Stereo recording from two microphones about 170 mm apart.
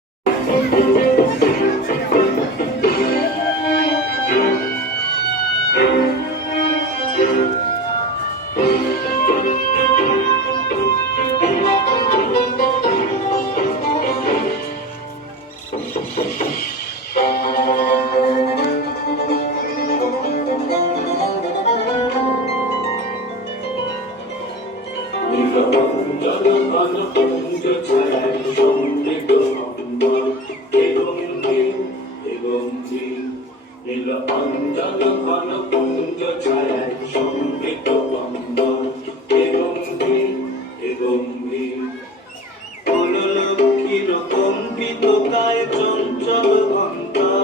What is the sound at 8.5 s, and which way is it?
Music, 65° left (ahead or behind).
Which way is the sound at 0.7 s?
55° left (ahead or behind).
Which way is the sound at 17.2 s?
65° left (ahead or behind).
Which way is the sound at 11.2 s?
55° left (ahead or behind).